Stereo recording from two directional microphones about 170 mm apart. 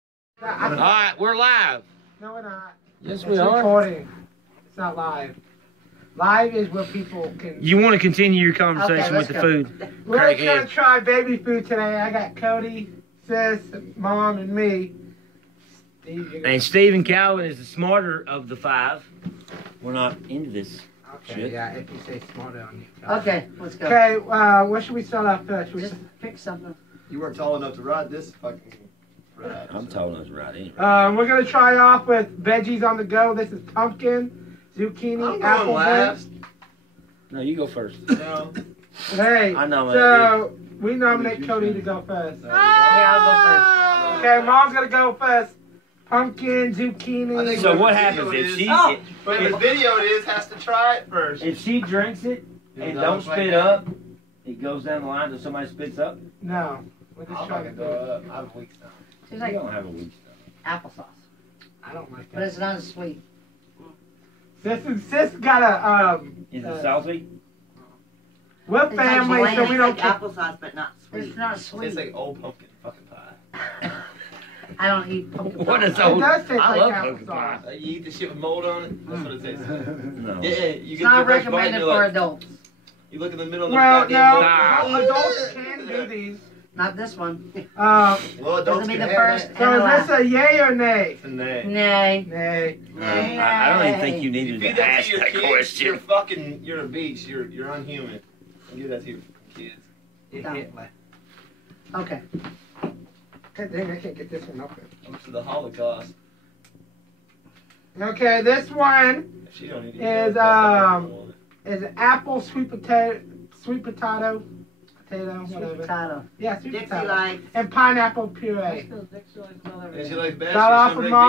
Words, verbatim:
All right, we're live. No, we're not. Yes, we are. Recording. It's not live. Live is where people can... You want to continue your conversation okay, with the go. food. We're going to try baby food today. I got Cody, Sis, Mom, and me. Steve, and Stephen Calvin is the smarter of the five. We're not into this. Okay, shit. Yeah, if you say smarter on you. Okay, let's go. Okay, uh, what should we start off first? Just pick something. You weren't tall enough to ride this fucking ride. I'm so. tall enough to ride anyway. Um, we're going to try off with veggies on the go. This is pumpkin, zucchini, apple last. No, you go first. No. Hey, I know, so we nominate Cody to go first. No, yeah, I'll go first. Okay, Mom's going to go first. Pumpkin, zucchini. So what happens if she... Oh. But the video it is has to try it first. If she drinks it and don't spit up, it goes down the line until somebody spits up? No. We're just trying to go up. I have a weak stomach. She's like, you don't have a weak stomach. Applesauce. I don't like that. But it's not as sweet. Sis, sis got a... Um, is it uh, salty? We're it's family, like so we don't... It's like applesauce, but not sweet. It's not sweet. It's like old pumpkin fucking pie. I don't eat pumpkin pie. What is old? It does taste I like love pumpkin pie. Uh, you eat the shit with mold on it? That's what it tastes like. No. Yeah, yeah, you get it's not recommended for like, adults. You look in the middle of the well, no, nah. Adults can do these. Not this one. Um, well, adults can the first it. So is this a yay or nay? It's a nay. Nay. Nay. Nay. I, I don't even think you needed you to ask that, that kids, question. You're fucking, you're a beast. You're, you're unhuman. Give that to your kids. Okay. God dang, I can't get this one open. I'm to the Holocaust. Okay, this one is um is an apple sweet potato sweet potato potato sweet whatever. Potato. Yeah, sweet Dixie potato. Likes. And pineapple puree. And she likes bad. Start off with Mom.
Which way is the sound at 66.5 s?
45° right (ahead or behind).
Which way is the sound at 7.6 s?
55° right (ahead or behind).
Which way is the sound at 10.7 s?
5° left (ahead or behind).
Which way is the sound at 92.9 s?
50° right (ahead or behind).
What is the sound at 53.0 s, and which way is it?
A man's voice, 15° right (ahead or behind).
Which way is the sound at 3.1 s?
40° right (ahead or behind).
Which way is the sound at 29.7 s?
50° right (ahead or behind).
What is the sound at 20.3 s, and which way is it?
Speech, 50° right (ahead or behind).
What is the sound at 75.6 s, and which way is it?
Speech, 55° right (ahead or behind).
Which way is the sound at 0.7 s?
40° right (ahead or behind).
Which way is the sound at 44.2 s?
10° left (ahead or behind).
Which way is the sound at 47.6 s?
45° right (ahead or behind).